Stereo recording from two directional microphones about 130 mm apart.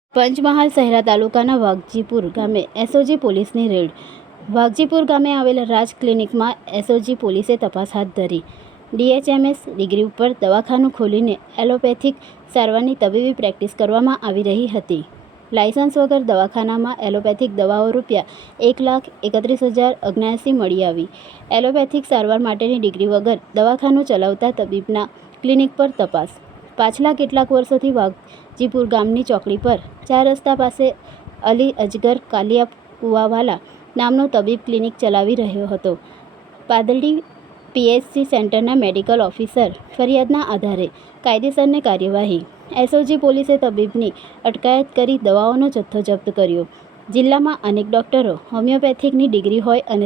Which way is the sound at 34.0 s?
35° right (ahead or behind).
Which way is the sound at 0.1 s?
50° right (ahead or behind).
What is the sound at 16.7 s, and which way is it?
A woman's voice, 30° right (ahead or behind).